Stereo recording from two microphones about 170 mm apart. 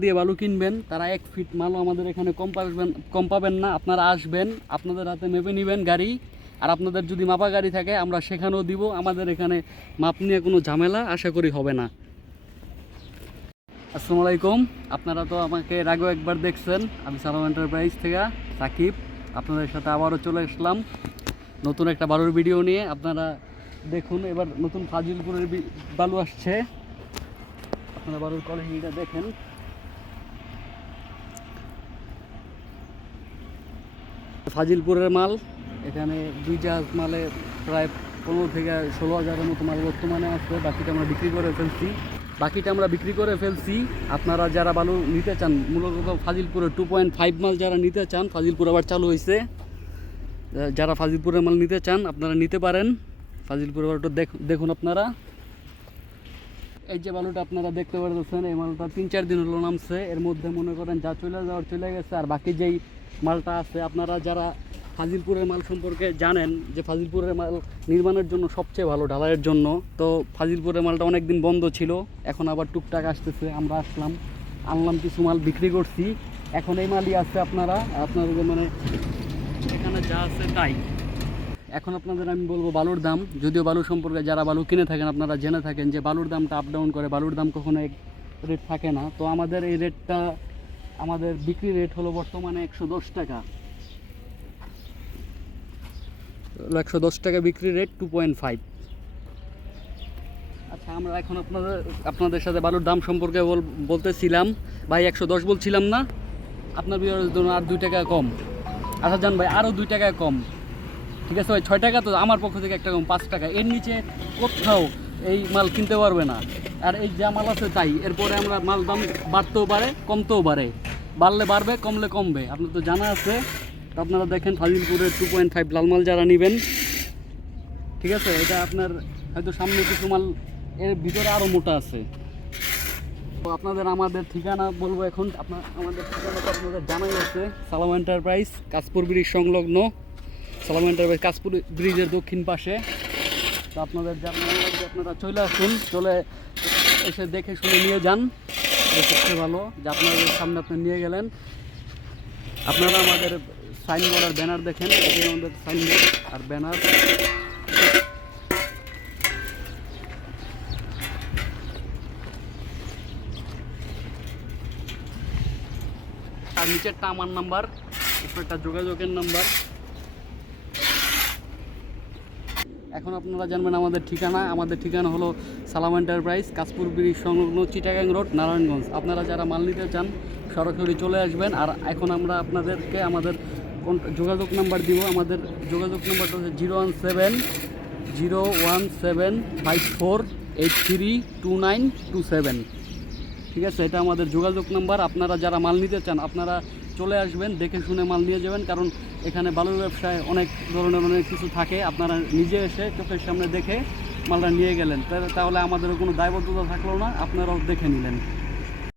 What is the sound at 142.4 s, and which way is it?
Pulleys, 40° right (ahead or behind).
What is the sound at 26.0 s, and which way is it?
Speech, 20° right (ahead or behind).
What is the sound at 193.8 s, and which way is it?
Speech, 35° right (ahead or behind).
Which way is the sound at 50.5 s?
10° left (ahead or behind).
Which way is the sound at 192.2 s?
25° right (ahead or behind).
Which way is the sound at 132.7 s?
30° left (ahead or behind).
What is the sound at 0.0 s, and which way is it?
Speech, 10° right (ahead or behind).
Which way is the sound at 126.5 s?
30° left (ahead or behind).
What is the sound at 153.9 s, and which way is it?
Speech, 55° right (ahead or behind).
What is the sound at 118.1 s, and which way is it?
Speech, 5° left (ahead or behind).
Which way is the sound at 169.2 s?
20° left (ahead or behind).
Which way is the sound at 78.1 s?
35° left (ahead or behind).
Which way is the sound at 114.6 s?
20° right (ahead or behind).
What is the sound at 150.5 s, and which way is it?
Speech, 25° right (ahead or behind).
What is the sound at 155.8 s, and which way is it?
Dishes, 50° right (ahead or behind).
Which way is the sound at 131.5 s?
40° right (ahead or behind).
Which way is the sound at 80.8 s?
10° right (ahead or behind).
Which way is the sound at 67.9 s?
5° right (ahead or behind).